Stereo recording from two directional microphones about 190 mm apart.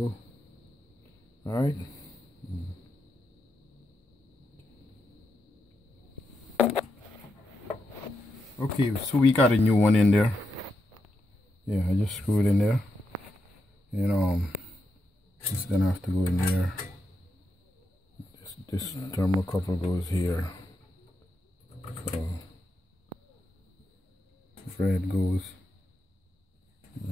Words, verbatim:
All right. Okay, so we got a new one in there. Yeah, I just screwed in there. And um, it's gonna have to go in there. This, this thermocouple goes here. So red goes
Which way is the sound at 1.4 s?
20° left (ahead or behind).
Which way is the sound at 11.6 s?
5° left (ahead or behind).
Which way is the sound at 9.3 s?
10° left (ahead or behind).